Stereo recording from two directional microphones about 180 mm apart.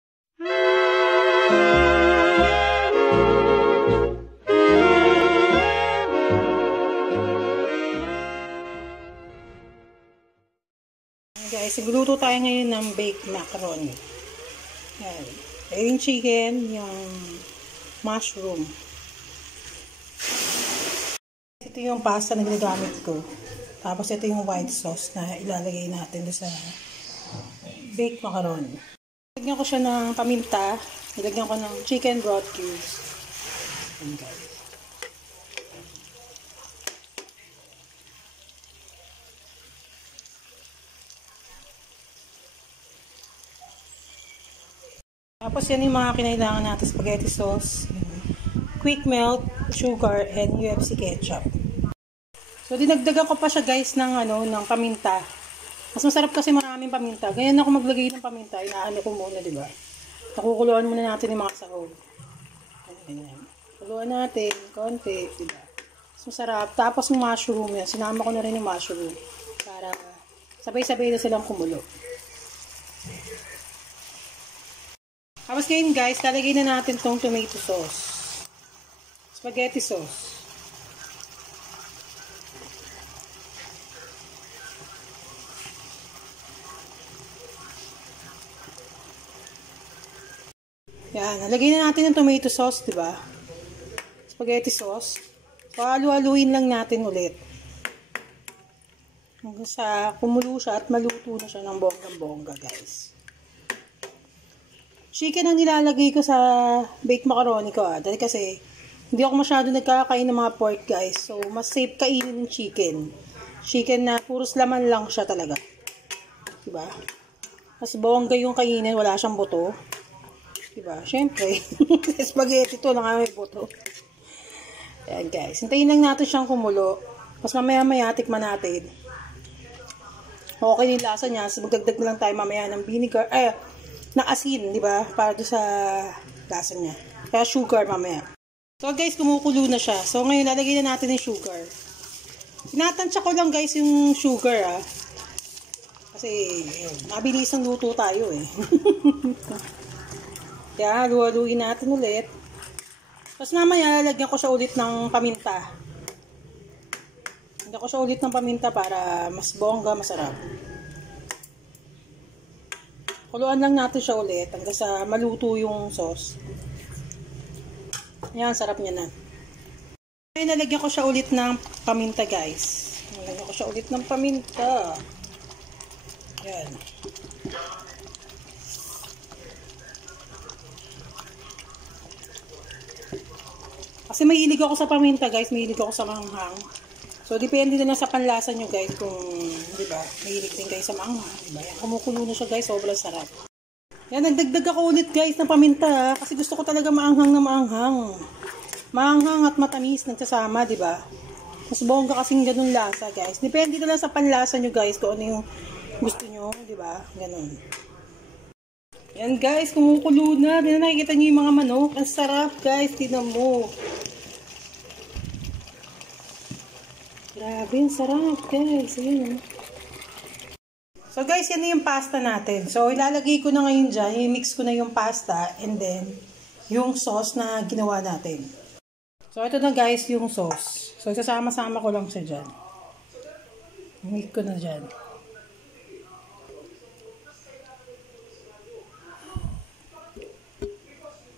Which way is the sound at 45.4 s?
5° left (ahead or behind).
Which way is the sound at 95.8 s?
5° right (ahead or behind).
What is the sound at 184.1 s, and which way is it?
A woman's voice, 5° right (ahead or behind).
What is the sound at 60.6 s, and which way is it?
Speech, 10° right (ahead or behind).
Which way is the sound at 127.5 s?
5° right (ahead or behind).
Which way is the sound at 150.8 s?
10° right (ahead or behind).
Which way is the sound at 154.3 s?
5° right (ahead or behind).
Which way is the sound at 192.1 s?
5° right (ahead or behind).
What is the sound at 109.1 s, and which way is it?
Speech, 10° right (ahead or behind).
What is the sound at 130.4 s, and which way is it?
Speech, 15° right (ahead or behind).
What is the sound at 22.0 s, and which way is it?
A woman's voice, 5° left (ahead or behind).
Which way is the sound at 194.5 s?
5° right (ahead or behind).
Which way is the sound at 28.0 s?
Centre (ahead or behind).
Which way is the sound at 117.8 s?
10° right (ahead or behind).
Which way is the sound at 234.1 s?
5° left (ahead or behind).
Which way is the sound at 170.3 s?
5° right (ahead or behind).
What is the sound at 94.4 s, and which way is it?
Speech, 10° right (ahead or behind).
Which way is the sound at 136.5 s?
Centre (ahead or behind).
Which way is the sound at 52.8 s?
5° right (ahead or behind).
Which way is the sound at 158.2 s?
15° right (ahead or behind).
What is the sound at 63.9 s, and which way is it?
Speech, 5° right (ahead or behind).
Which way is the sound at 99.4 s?
5° right (ahead or behind).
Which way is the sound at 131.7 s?
5° right (ahead or behind).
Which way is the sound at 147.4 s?
20° right (ahead or behind).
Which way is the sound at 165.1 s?
10° right (ahead or behind).